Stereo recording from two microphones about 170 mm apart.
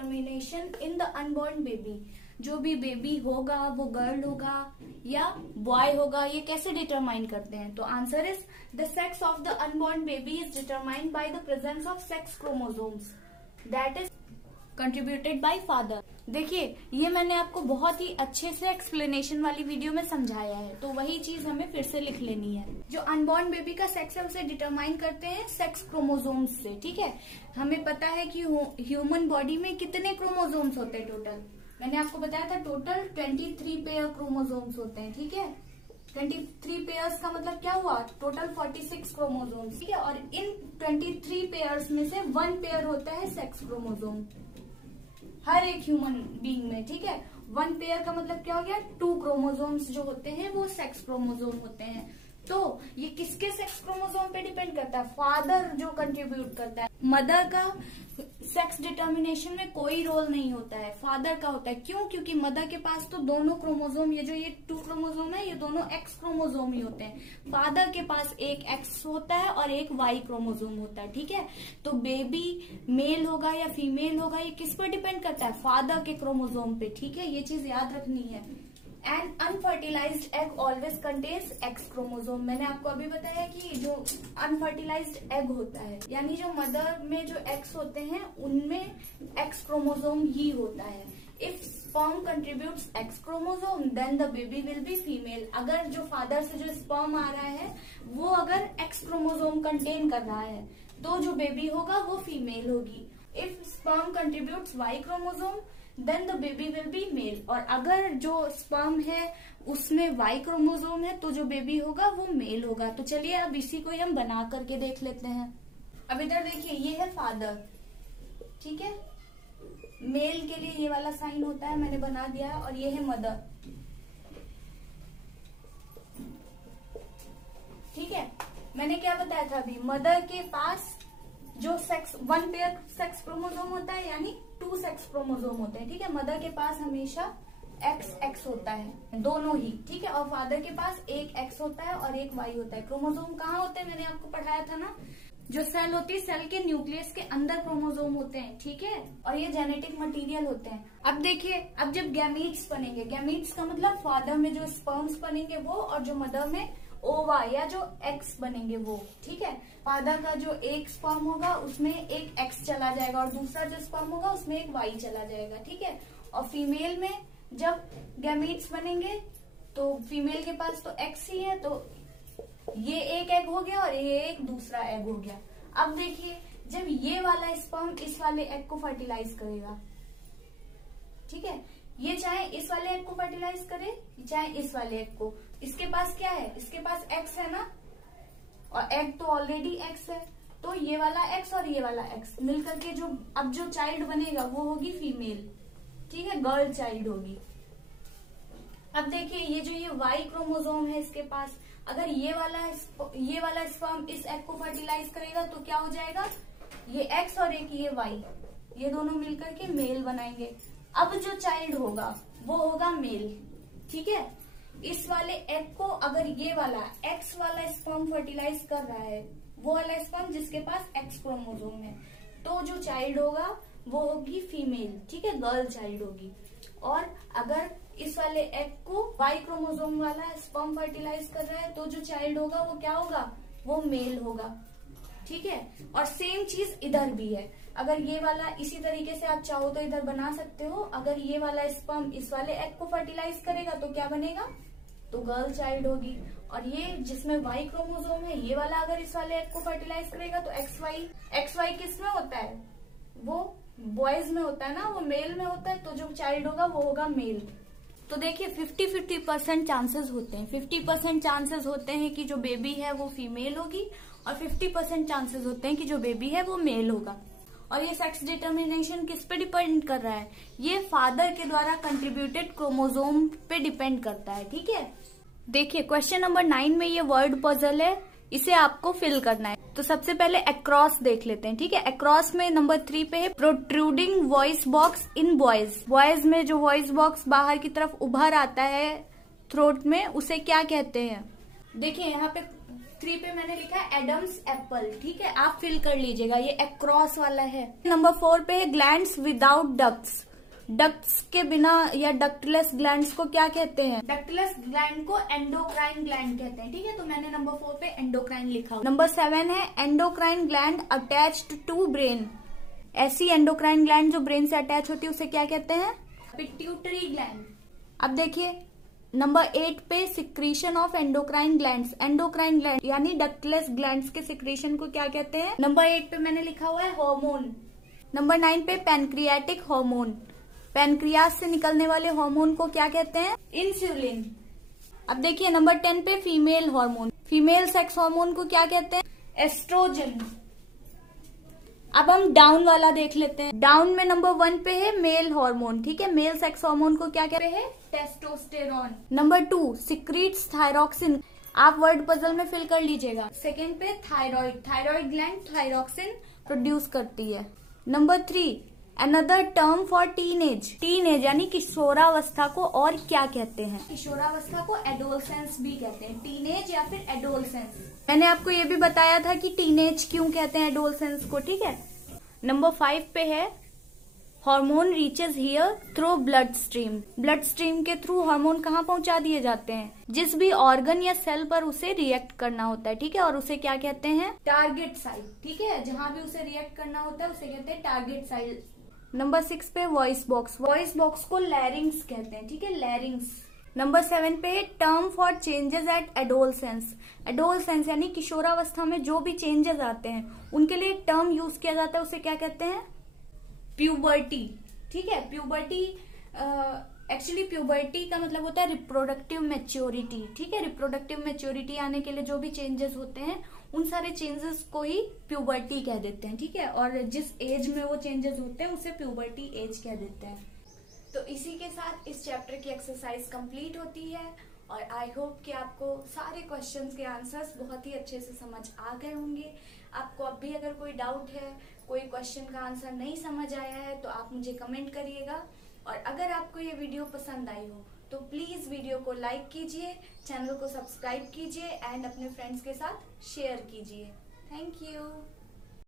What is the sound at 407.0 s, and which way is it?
A woman's voice, 60° left (ahead or behind).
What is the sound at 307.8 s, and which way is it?
A woman's voice, 60° left (ahead or behind).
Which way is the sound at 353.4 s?
60° left (ahead or behind).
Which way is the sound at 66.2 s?
65° left (ahead or behind).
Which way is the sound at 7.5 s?
55° left (ahead or behind).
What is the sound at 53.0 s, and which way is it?
A woman's voice, 65° left (ahead or behind).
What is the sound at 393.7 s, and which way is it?
A woman's voice, 15° left (ahead or behind).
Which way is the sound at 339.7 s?
35° left (ahead or behind).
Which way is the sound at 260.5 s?
30° left (ahead or behind).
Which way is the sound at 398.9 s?
15° left (ahead or behind).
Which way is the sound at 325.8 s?
60° left (ahead or behind).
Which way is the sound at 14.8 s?
55° left (ahead or behind).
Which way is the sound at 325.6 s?
30° left (ahead or behind).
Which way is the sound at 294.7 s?
65° left (ahead or behind).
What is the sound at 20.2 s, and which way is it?
A woman's voice, 25° left (ahead or behind).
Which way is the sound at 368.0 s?
20° left (ahead or behind).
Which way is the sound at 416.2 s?
50° left (ahead or behind).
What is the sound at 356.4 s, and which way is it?
A woman's voice, 20° left (ahead or behind).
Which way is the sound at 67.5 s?
45° left (ahead or behind).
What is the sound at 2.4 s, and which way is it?
Speech, 65° left (ahead or behind).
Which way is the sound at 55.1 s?
15° left (ahead or behind).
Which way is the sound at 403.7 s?
50° left (ahead or behind).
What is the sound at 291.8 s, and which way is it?
A woman's voice, 30° left (ahead or behind).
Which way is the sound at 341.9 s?
30° left (ahead or behind).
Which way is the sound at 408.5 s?
30° left (ahead or behind).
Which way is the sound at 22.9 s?
60° left (ahead or behind).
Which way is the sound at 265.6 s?
5° right (ahead or behind).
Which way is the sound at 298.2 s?
15° left (ahead or behind).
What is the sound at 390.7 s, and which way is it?
Speech, 55° left (ahead or behind).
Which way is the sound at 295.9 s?
30° left (ahead or behind).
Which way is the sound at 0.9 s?
15° left (ahead or behind).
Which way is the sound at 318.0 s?
20° left (ahead or behind).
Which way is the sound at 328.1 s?
20° left (ahead or behind).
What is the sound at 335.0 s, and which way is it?
A woman's voice, 25° left (ahead or behind).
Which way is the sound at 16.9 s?
20° left (ahead or behind).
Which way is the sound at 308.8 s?
15° left (ahead or behind).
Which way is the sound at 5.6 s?
35° left (ahead or behind).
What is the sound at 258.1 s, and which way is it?
A woman's voice, 10° left (ahead or behind).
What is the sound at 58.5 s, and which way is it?
A woman's voice, 40° left (ahead or behind).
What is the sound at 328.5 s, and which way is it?
A woman's voice, 15° left (ahead or behind).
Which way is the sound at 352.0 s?
20° left (ahead or behind).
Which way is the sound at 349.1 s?
20° left (ahead or behind).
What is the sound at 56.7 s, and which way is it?
A woman's voice, 55° left (ahead or behind).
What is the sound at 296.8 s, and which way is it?
A woman's voice, 55° left (ahead or behind).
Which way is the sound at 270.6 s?
5° left (ahead or behind).